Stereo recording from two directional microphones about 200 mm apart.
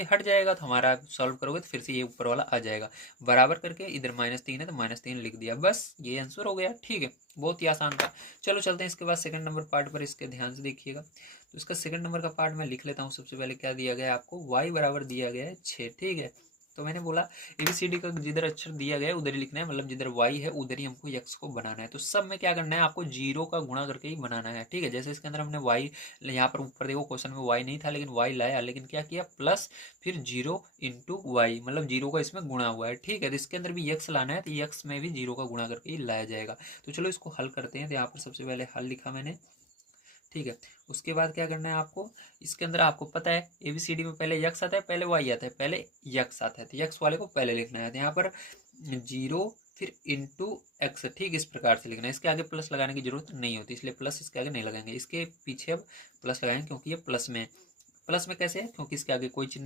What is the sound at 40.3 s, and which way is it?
Speech, 45° left (ahead or behind).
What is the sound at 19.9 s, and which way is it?
Speech, 40° left (ahead or behind).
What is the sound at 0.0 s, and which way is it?
Speech, 35° left (ahead or behind).